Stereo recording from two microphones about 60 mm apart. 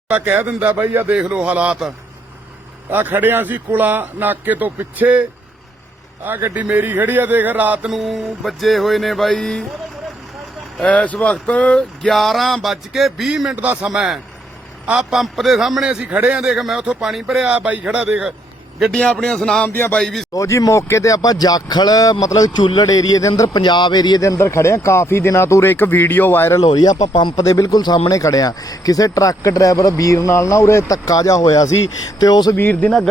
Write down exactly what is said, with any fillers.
ਕਹਿ ਦਿੰਦਾ ਬਾਈ ਆ ਦੇਖ ਲਓ ਹਾਲਾਤ ਆ ਖੜਿਆ ਸੀ ਕੁਲਾ ਨਾਕੇ ਤੋਂ ਪਿੱਛੇ ਆ ਗੱਡੀ ਮੇਰੀ ਖੜੀ ਆ ਦੇਖ ਰਾਤ ਨੂੰ ਵੱਜੇ ਹੋਏ ਨੇ ਬਾਈ ਇਸ ਵਕਤ ਗਿਆਰਾਂ ਵੱਜ ਕੇ ਵੀਹ ਮਿੰਟ ਦਾ ਸਮਾਂ ਆ ਪੰਪ ਦੇ ਸਾਹਮਣੇ ਅਸੀਂ ਖੜੇ ਆ ਦੇਖ ਮੈਂ ਉੱਥੋਂ ਪਾਣੀ ਭਰਿਆ ਬਾਈ ਖੜਾ ਦੇਖ ਗੱਡੀਆਂ ਆਪਣੀਆਂ ਸੁਨਾਮ ਦੀਆਂ ਬਾਈ ਵੀ ਲੋ ਜੀ ਮੌਕੇ ਤੇ ਆਪਾਂ ਜਾਖਲ ਮਤਲਬ ਚੁੱਲੜ ਏਰੀਏ ਦੇ ਅੰਦਰ ਪੰਜਾਬ ਏਰੀਏ ਦੇ ਅੰਦਰ ਖੜੇ ਆ ਕਾਫੀ ਦਿਨਾਂ ਤੋਂ ਉਰੇ ਇੱਕ ਵੀਡੀਓ ਵਾਇਰਲ ਹੋ ਰਹੀ ਆ ਆਪਾਂ ਪੰਪ ਦੇ ਬਿਲਕੁਲ ਸਾਹਮਣੇ ਖੜੇ ਆ ਕਿਸੇ ਟਰੱਕ ਡਰਾਈਵਰ ਵੀਰ ਨਾਲ ਨਾ ਉਰੇ ਧੱਕਾ ਜਾ ਹੋਇਆ ਸੀ ਤੇ ਉਸ ਵੀਰ ਦੀ ਨਾ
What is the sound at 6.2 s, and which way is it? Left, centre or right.
A man's voice, right.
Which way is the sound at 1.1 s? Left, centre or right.
Centre.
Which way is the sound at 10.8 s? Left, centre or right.
Left.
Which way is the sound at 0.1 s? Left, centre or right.
Right.